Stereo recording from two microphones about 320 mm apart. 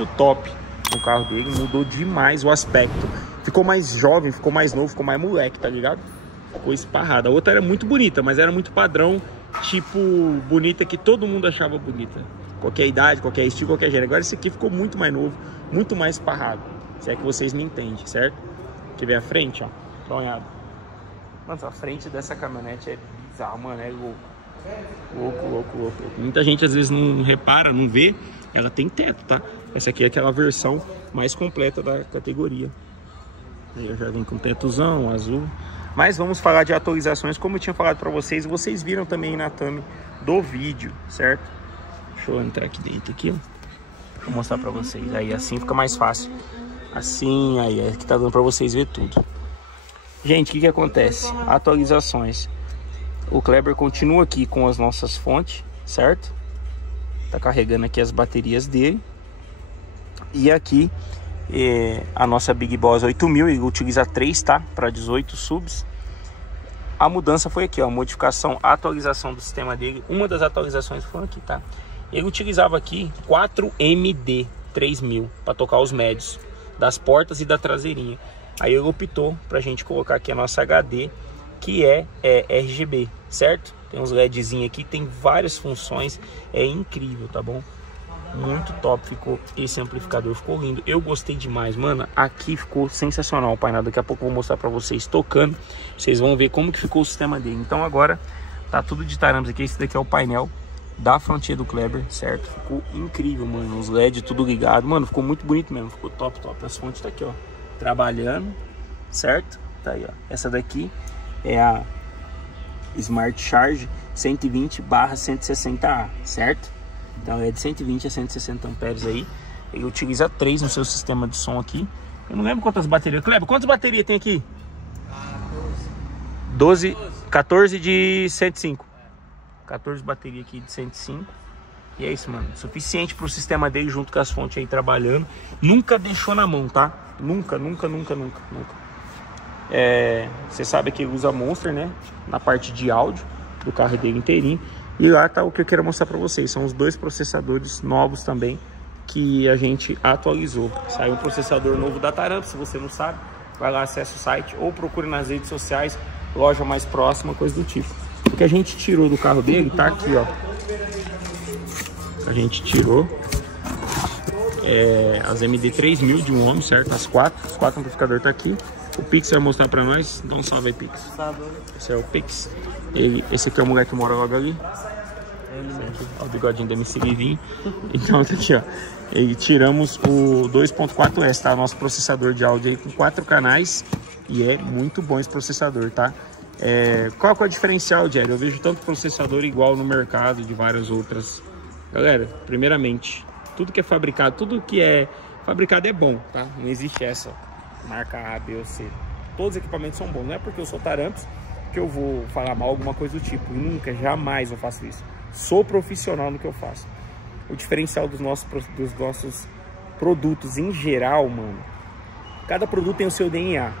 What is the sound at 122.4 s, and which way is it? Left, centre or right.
Speech, centre.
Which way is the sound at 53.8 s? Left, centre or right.
Left.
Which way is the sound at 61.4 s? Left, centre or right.
Centre.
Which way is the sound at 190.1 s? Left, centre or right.
Centre.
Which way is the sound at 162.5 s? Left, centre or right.
Centre.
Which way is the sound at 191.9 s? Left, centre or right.
Centre.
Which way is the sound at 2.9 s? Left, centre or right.
Centre.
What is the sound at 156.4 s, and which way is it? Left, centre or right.
Speech, centre.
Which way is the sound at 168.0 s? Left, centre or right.
Centre.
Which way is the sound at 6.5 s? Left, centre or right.
Centre.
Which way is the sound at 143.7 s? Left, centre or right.
Centre.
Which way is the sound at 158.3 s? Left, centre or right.
Right.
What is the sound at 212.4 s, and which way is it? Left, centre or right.
Speech, centre.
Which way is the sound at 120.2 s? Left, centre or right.
Centre.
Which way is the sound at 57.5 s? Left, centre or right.
Left.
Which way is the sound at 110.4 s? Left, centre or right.
Centre.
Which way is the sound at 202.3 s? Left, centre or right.
Centre.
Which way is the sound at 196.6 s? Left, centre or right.
Centre.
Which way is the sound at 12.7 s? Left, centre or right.
Centre.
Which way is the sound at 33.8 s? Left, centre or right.
Centre.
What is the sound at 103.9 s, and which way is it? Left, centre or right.
Speech, centre.